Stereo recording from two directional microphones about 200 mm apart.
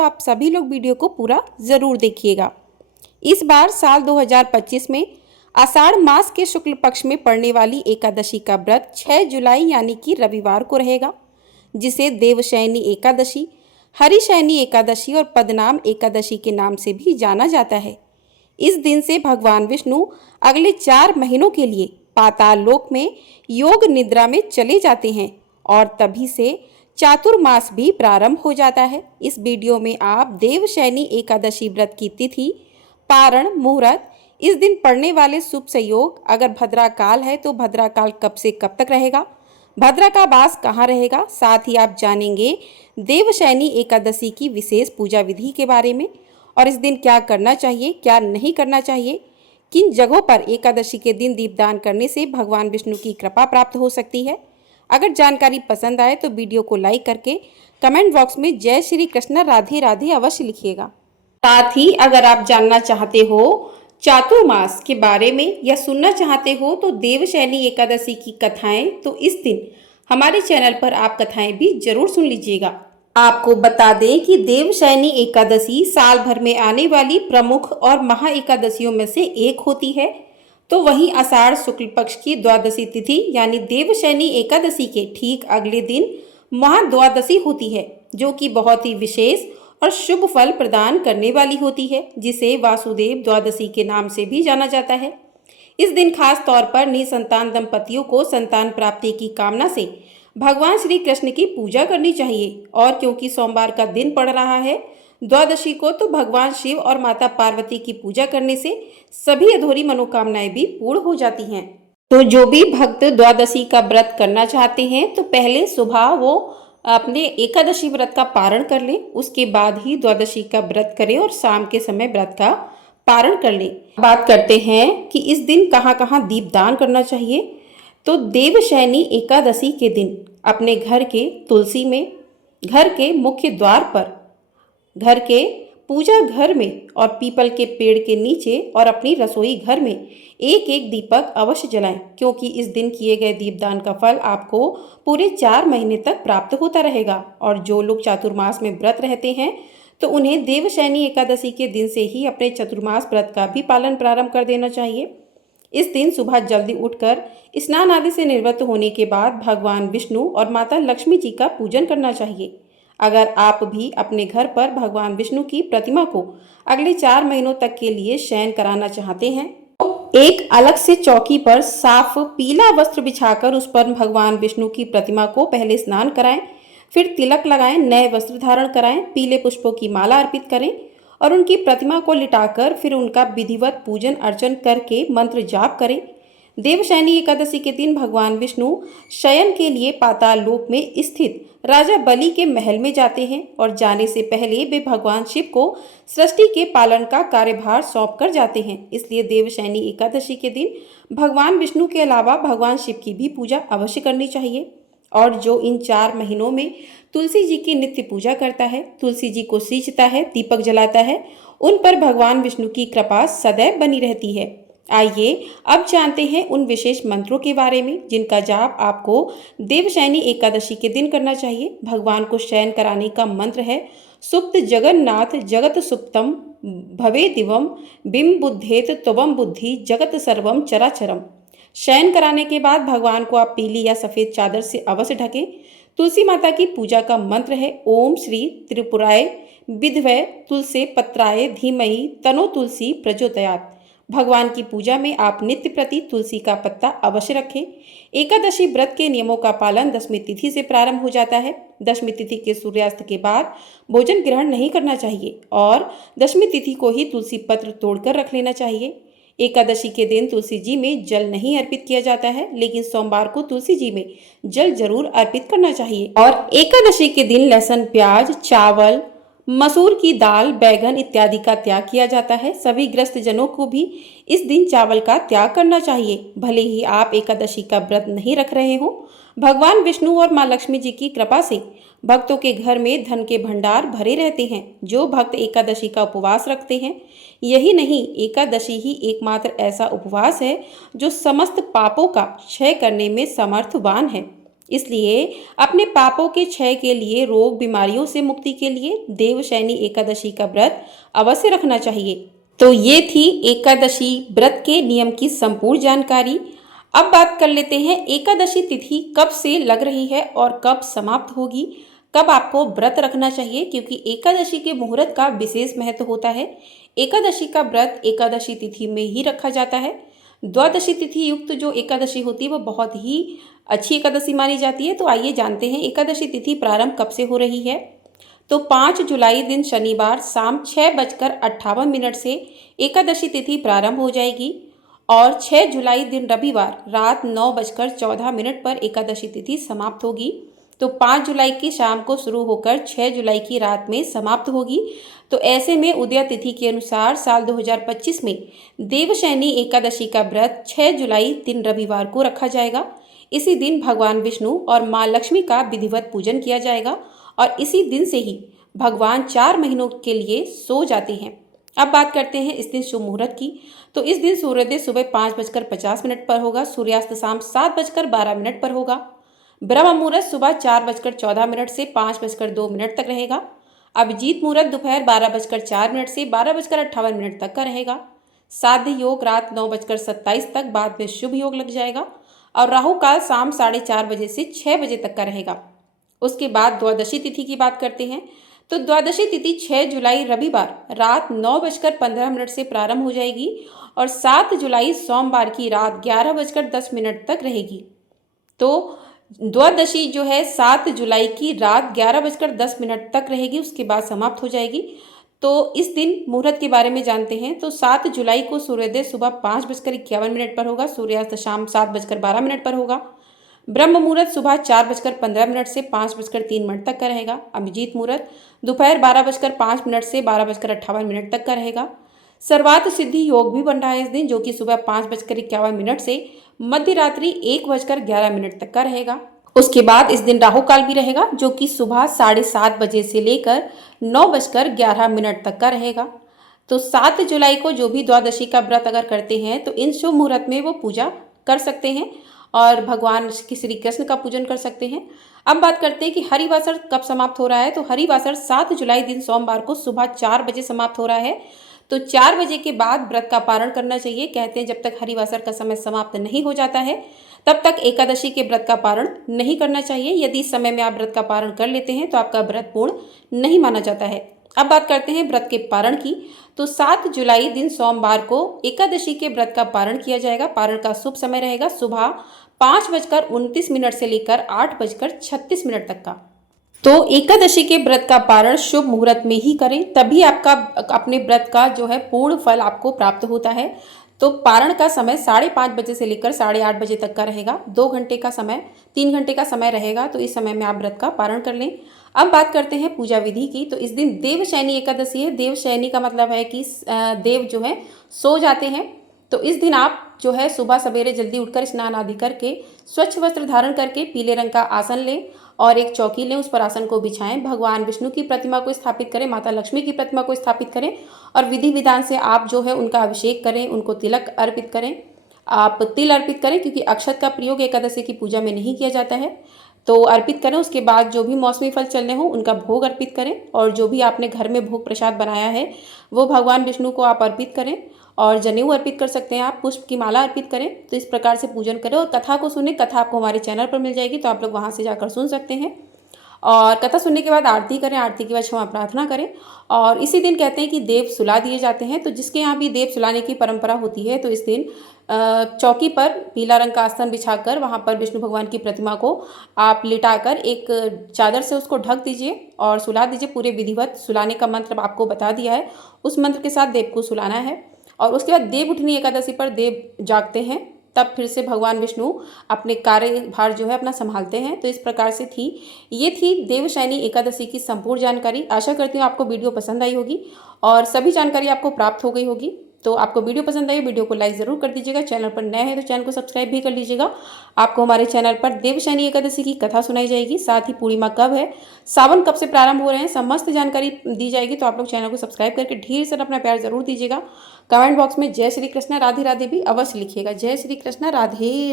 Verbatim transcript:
तो आप सभी लोग वीडियो को पूरा ज़रूर देखिएगा। इस बार साल दो हज़ार पच्चीस में आषाढ़ मास के शुक्ल पक्ष में पड़ने वाली एकादशी का व्रत छह जुलाई यानी कि रविवार को रहेगा, जिसे देवशयनी एकादशी, हरिशयनी एकादशी और पद्मनाभ एकादशी के नाम से भी जाना जाता है। इस दिन से भगवान विष्णु अगले चार महीनों के लिए पाताल लोक में योग निद्रा में चले जाते हैं और तभी से चातुर्मास भी प्रारंभ हो जाता है। इस वीडियो में आप देवशयनी एकादशी व्रत की तिथि, पारण, मुहूर्त, इस दिन पड़ने वाले शुभ संयोग, अगर भद्रा काल है तो भद्रा काल कब से कब तक रहेगा, भद्रा का वास कहाँ रहेगा, साथ ही आप जानेंगे देवशयनी एकादशी की विशेष पूजा विधि के बारे में और इस दिन क्या करना चाहिए, क्या नहीं करना चाहिए, किन जगहों पर एकादशी के दिन दीपदान करने से भगवान विष्णु की कृपा प्राप्त हो सकती है। अगर जानकारी पसंद आए तो वीडियो को लाइक करके कमेंट बॉक्स में जय श्री कृष्ण राधे राधे अवश्य लिखिएगा। साथ ही अगर आप जानना चाहते हो चातुर्मास के बारे में या सुनना चाहते हो तो देवशयनी एकादशी की कथाएं, तो इस दिन हमारे चैनल पर आप कथाएं भी जरूर सुन लीजिएगा। आपको बता दें कि देवशयनी एकादशी साल भर में आने वाली प्रमुख और महा एकादशियों में से एक होती है। तो वहीं आषाढ़ शुक्ल पक्ष की द्वादशी तिथि यानी देवशयनी एकादशी के ठीक अगले दिन महाद्वादशी होती है, जो कि बहुत ही विशेष और शुभ फल प्रदान करने वाली होती है, जिसे वासुदेव द्वादशी के नाम से भी जाना जाता है। इस दिन खास तौर पर निसंतान दंपतियों को संतान प्राप्ति की कामना से भगवान श्री कृष्ण की पूजा करनी चाहिए और क्योंकि सोमवार का दिन पड़ रहा है द्वादशी को, तो भगवान शिव और माता पार्वती की पूजा करने से सभी अधूरी मनोकामनाएं भी पूर्ण हो जाती हैं। तो जो भी भक्त द्वादशी का व्रत करना चाहते हैं तो पहले सुबह वो अपने एकादशी व्रत का पारण कर ले, उसके बाद ही द्वादशी का व्रत करें और शाम के समय व्रत का पारण कर ले। बात करते हैं कि इस दिन कहाँ कहाँ दीपदान करना चाहिए। तो देवशयनी एकादशी के दिन अपने घर के तुलसी में, घर के मुख्य द्वार पर, घर के पूजा घर में और पीपल के पेड़ के नीचे और अपनी रसोई घर में एक एक दीपक अवश्य जलाएं, क्योंकि इस दिन किए गए दीपदान का फल आपको पूरे चार महीने तक प्राप्त होता रहेगा। और जो लोग चातुर्मास में व्रत रहते हैं तो उन्हें देवशयनी एकादशी के दिन से ही अपने चतुर्मास व्रत का भी पालन प्रारंभ कर देना चाहिए। इस दिन सुबह जल्दी उठकर स्नान आदि से निवृत्त होने के बाद भगवान विष्णु और माता लक्ष्मी जी का पूजन करना चाहिए। अगर आप भी अपने घर पर भगवान विष्णु की प्रतिमा को अगले चार महीनों तक के लिए शयन कराना चाहते हैं तो एक अलग से चौकी पर साफ पीला वस्त्र बिछाकर उस पर भगवान विष्णु की प्रतिमा को पहले स्नान कराएं, फिर तिलक लगाएं, नए वस्त्र धारण कराएं, पीले पुष्पों की माला अर्पित करें और उनकी प्रतिमा को लिटाकर फिर उनका विधिवत पूजन अर्चन करके मंत्र जाप करें। देवशयनी एकादशी के दिन भगवान विष्णु शयन के लिए पाताल लोक में स्थित राजा बलि के महल में जाते हैं और जाने से पहले वे भगवान शिव को सृष्टि के पालन का कार्यभार सौंप कर जाते हैं। इसलिए देवशयनी एकादशी के दिन भगवान विष्णु के अलावा भगवान शिव की भी पूजा अवश्य करनी चाहिए। और जो इन चार महीनों में तुलसी जी की नित्य पूजा करता है, तुलसी जी को सींचता है, दीपक जलाता है, उन पर भगवान विष्णु की कृपा सदैव बनी रहती है। आइए अब जानते हैं उन विशेष मंत्रों के बारे में जिनका जाप आपको देवशयनी एकादशी के दिन करना चाहिए। भगवान को शयन कराने का मंत्र है सुप्त जगन्नाथ जगत सुप्तम भवे दिवम बिम बुद्धेत त्वम बुद्धि जगत सर्वम चराचरम। शयन कराने के बाद भगवान को आप पीली या सफ़ेद चादर से अवश्य ढकें। तुलसी माता की पूजा का मंत्र है ओम श्री त्रिपुराय विद्महे तुलसी पत्राय धीमहि तनो तुलसी प्रचोदयात्। भगवान की पूजा में आप नित्य प्रति तुलसी का पत्ता अवश्य रखें। एकादशी व्रत के नियमों का पालन दशमी तिथि से प्रारंभ हो जाता है। दशमी तिथि के सूर्यास्त के बाद भोजन ग्रहण नहीं करना चाहिए और दशमी तिथि को ही तुलसी पत्र तोड़कर रख लेना चाहिए। एकादशी के दिन तुलसी जी में जल नहीं अर्पित किया जाता है, लेकिन सोमवार को तुलसी जी में जल जरूर अर्पित करना चाहिए। और एकादशी के दिन लहसुन, प्याज, चावल, मसूर की दाल, बैगन इत्यादि का त्याग किया जाता है। सभी ग्रस्त जनों को भी इस दिन चावल का त्याग करना चाहिए। भले ही आप एकादशी का व्रत नहीं रख रहे हो, भगवान विष्णु और माँ लक्ष्मी जी की कृपा से भक्तों के घर में धन के भंडार भरे रहते हैं। जो भक्त एकादशी का उपवास रखते हैं, यही नहीं एकादशी ही एकमात्र ऐसा उपवास है जो समस्त पापों का क्षय करने में समर्थवान है। इसलिए अपने पापों के क्षय के लिए, रोग बीमारियों से मुक्ति के लिए देवशयनी एकादशी का व्रत अवश्य रखना चाहिए। तो ये थी एकादशी व्रत के नियम की संपूर्ण जानकारी। अब बात कर लेते हैं एकादशी तिथि कब से लग रही है और कब समाप्त होगी, कब आपको व्रत रखना चाहिए, क्योंकि एकादशी के मुहूर्त का विशेष महत्व होता है। एकादशी का व्रत एकादशी तिथि में ही रखा जाता है। द्वादशी तिथि युक्त जो एकादशी होती है वो बहुत ही अच्छी एकादशी मानी जाती है। तो आइए जानते हैं एकादशी तिथि प्रारंभ कब से हो रही है। तो पाँच जुलाई दिन शनिवार शाम छः बजकर अट्ठावन मिनट से एकादशी तिथि प्रारंभ हो जाएगी और छः जुलाई दिन रविवार रात नौ बजकर चौदह मिनट पर एकादशी तिथि समाप्त होगी। तो पाँच जुलाई की शाम को शुरू होकर छः जुलाई की रात में समाप्त होगी। तो ऐसे में उदय तिथि के अनुसार साल दो हज़ार पच्चीस में देवशयनी एकादशी का व्रत छः जुलाई दिन रविवार को रखा जाएगा। इसी दिन भगवान विष्णु और माँ लक्ष्मी का विधिवत पूजन किया जाएगा और इसी दिन से ही भगवान चार महीनों के लिए सो जाते हैं। अब बात करते हैं इस दिन शुभ मुहूर्त की। तो इस दिन सूर्योदय सुबह पाँच बजकर पचास मिनट पर होगा, सूर्यास्त शाम सात बजकर बारह मिनट पर होगा। ब्रह्म मुहूर्त सुबह चार बजकर चौदह मिनट से पाँच बजकर दो मिनट तक रहेगा। अभिजीत मुहूर्त दोपहर बारह बजकर चार मिनट से बारह बजकर अट्ठावन मिनट तक का रहेगा। साध्य योग रात नौ बजकर सत्ताईस तक, बाद में शुभ योग लग जाएगा और राहु काल शाम साढ़े चार बजे से छः बजे तक का रहेगा। उसके बाद द्वादशी तिथि की बात करते हैं। तो द्वादशी तिथि छः जुलाई रविवार रात नौ बजकर पंद्रह मिनट से प्रारंभ हो जाएगी और सात जुलाई सोमवार की रात ग्यारह बजकर दस मिनट तक रहेगी। तो द्वादशी जो है सात जुलाई की रात ग्यारह बजकर दस मिनट तक रहेगी, उसके बाद समाप्त हो जाएगी। तो इस दिन मुहूर्त के बारे में जानते हैं। तो सात जुलाई को सूर्योदय सुबह पाँच बजकर इक्यावन मिनट पर होगा, सूर्यास्त शाम सात बजकर बारह मिनट पर होगा। ब्रह्म मुहूर्त सुबह चार बजकर पंद्रह मिनट से पाँच बजकर तीन मिनट तक का रहेगा। अभिजीत मुहूर्त दोपहर बारह बजकर पाँच मिनट से बारह बजकर अट्ठावन मिनट तक का रहेगा। सर्वार्थ सिद्धि योग भी बन रहा है इस दिन, जो कि सुबह पाँच बजकर इक्यावन मिनट से मध्य रात्रि एक बजकर ग्यारह मिनट तक का रहेगा। उसके बाद इस दिन राहु काल भी रहेगा, जो कि सुबह साढ़े सात बजे से लेकर नौ बजकर ग्यारह मिनट तक का रहेगा। तो सात जुलाई को जो भी द्वादशी का व्रत अगर करते हैं तो इन शुभ मुहूर्त में वो पूजा कर सकते हैं और भगवान श्री कृष्ण का पूजन कर सकते हैं। अब बात करते हैं कि हरिवासर कब समाप्त हो रहा है। तो हरिवासर सात जुलाई दिन सोमवार को सुबह चार बजे समाप्त हो रहा है। तो चार बजे के बाद व्रत का पारण करना चाहिए। कहते हैं जब तक हरिवासर का समय समाप्त नहीं हो जाता है तब तक एकादशी के व्रत का पारण नहीं करना चाहिए। यदि इस समय में आप व्रत का पारण कर लेते हैं तो आपका व्रत पूर्ण नहीं माना जाता है। अब बात करते हैं व्रत के पारण की। तो सात जुलाई दिन सोमवार को एकादशी के व्रत का पारण किया जाएगा। पारण का शुभ समय रहेगा सुबह पाँच बजकर उनतीस मिनट से लेकर आठ बजकर छत्तीस मिनट तक का। तो एकादशी के व्रत का पारण शुभ मुहूर्त में ही करें, तभी आपका अपने व्रत का जो है पूर्ण फल आपको प्राप्त होता है। तो पारण का समय साढ़े पाँच बजे से लेकर साढ़े आठ बजे तक का रहेगा। दो घंटे का समय तीन घंटे का समय रहेगा। तो इस समय में आप व्रत का पारण कर लें। अब बात करते हैं पूजा विधि की। तो इस दिन देवशयनी एकादशी है। देवशयनी का मतलब है कि देव जो है सो जाते हैं। तो इस दिन आप जो है सुबह सवेरे जल्दी उठकर स्नान आदि करके स्वच्छ वस्त्र धारण करके पीले रंग का आसन लें और एक चौकी लें, उस पर आसन को बिछाएं। भगवान विष्णु की प्रतिमा को स्थापित करें, माता लक्ष्मी की प्रतिमा को स्थापित करें और विधि विधान से आप जो है उनका अभिषेक करें, उनको तिलक अर्पित करें। आप तिल अर्पित करें, क्योंकि अक्षत का प्रयोग एकादशी की पूजा में नहीं किया जाता है। तो अर्पित करें। उसके बाद जो भी मौसमी फल चल रहे हों उनका भोग अर्पित करें और जो भी आपने घर में भोग प्रसाद बनाया है वो भगवान विष्णु को आप अर्पित करें और जनेऊ अर्पित कर सकते हैं, आप पुष्प की माला अर्पित करें। तो इस प्रकार से पूजन करें और कथा को सुने। कथा आपको हमारे चैनल पर मिल जाएगी, तो आप लोग वहाँ से जाकर सुन सकते हैं। और कथा सुनने के बाद आरती करें, आरती के बाद क्षमा प्रार्थना करें। और इसी दिन कहते हैं कि देव सुला दिए जाते हैं। तो जिसके यहाँ भी देव सुलाने की परंपरा होती है तो इस दिन चौकी पर पीला रंग का आसन बिछाकर वहाँ पर विष्णु भगवान की प्रतिमा को आप लिटाकर एक चादर से उसको ढक दीजिए और सुला दीजिए। पूरे विधिवत सुलाने का मंत्र आपको बता दिया है, उस मंत्र के साथ देव को सुलाना है। और उसके बाद देव उठनी एकादशी पर देव जागते हैं, तब फिर से भगवान विष्णु अपने कार्यभार जो है अपना संभालते हैं। तो इस प्रकार से थी ये थी देवशयनी एकादशी की संपूर्ण जानकारी। आशा करती हूँ आपको वीडियो पसंद आई होगी और सभी जानकारी आपको प्राप्त हो गई होगी। तो आपको वीडियो पसंद आई, वीडियो को लाइक ज़रूर कर दीजिएगा। चैनल पर नए हैं तो चैनल को सब्सक्राइब भी कर लीजिएगा। आपको हमारे चैनल पर देवशयनी एकादशी की कथा सुनाई जाएगी, साथ ही पूर्णिमा कब है, सावन कब से प्रारंभ हो रहे हैं, समस्त जानकारी दी जाएगी। तो आप लोग चैनल को सब्सक्राइब करके ढेर सारा अपना प्यार जरूर दीजिएगा। कमेंट बॉक्स में जय श्री कृष्ण राधे राधे भी अवश्य लिखिएगा। जय श्री कृष्ण राधे।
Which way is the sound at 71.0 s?
45° right (ahead or behind).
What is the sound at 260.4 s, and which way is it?
A woman's voice, 35° right (ahead or behind).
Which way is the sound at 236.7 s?
35° right (ahead or behind).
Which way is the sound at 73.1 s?
25° right (ahead or behind).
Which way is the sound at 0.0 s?
50° right (ahead or behind).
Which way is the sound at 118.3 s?
40° right (ahead or behind).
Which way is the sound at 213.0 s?
40° right (ahead or behind).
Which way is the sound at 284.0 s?
35° right (ahead or behind).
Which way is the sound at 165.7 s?
35° right (ahead or behind).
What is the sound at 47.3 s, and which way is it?
A woman's voice, 55° right (ahead or behind).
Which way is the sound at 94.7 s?
40° right (ahead or behind).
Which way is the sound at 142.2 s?
35° right (ahead or behind).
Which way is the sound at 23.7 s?
50° right (ahead or behind).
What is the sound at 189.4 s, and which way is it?
A woman's voice, 35° right (ahead or behind).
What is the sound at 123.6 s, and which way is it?
Speech, 30° right (ahead or behind).